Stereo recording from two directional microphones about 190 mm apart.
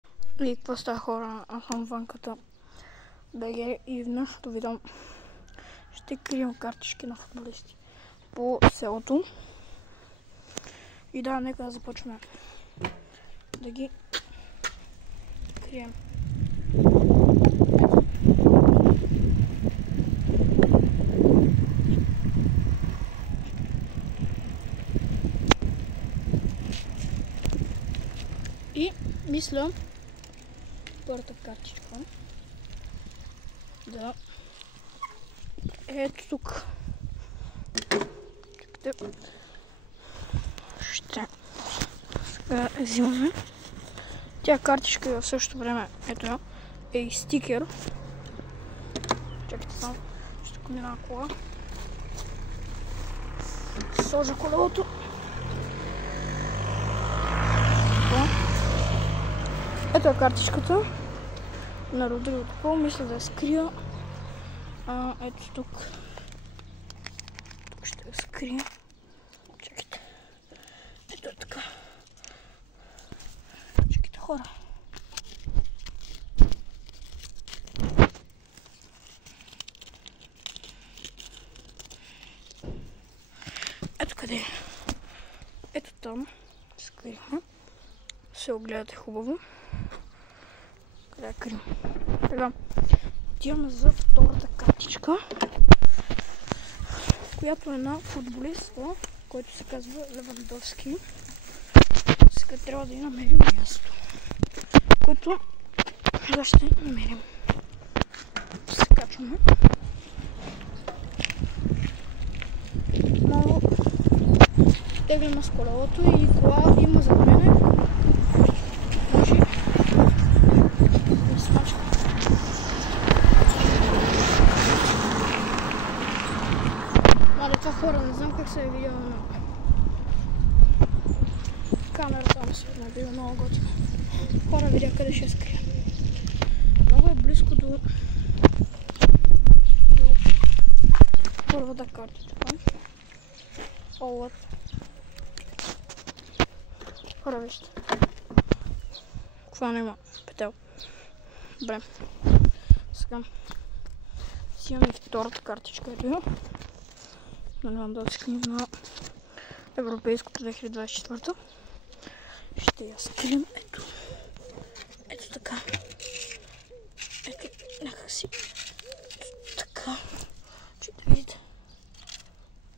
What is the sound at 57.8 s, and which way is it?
Vehicle, 10° left (ahead or behind).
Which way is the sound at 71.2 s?
10° left (ahead or behind).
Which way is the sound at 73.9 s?
25° left (ahead or behind).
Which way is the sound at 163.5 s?
20° left (ahead or behind).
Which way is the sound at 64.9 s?
30° left (ahead or behind).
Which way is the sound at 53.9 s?
35° right (ahead or behind).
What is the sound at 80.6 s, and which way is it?
Tearing, 30° left (ahead or behind).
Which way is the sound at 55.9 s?
50° right (ahead or behind).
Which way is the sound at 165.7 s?
45° left (ahead or behind).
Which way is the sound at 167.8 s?
5° left (ahead or behind).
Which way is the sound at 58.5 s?
20° right (ahead or behind).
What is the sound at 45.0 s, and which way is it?
Speech, centre (ahead or behind).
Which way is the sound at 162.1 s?
15° left (ahead or behind).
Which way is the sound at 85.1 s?
Centre (ahead or behind).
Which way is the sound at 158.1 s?
5° left (ahead or behind).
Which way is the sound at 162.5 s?
25° left (ahead or behind).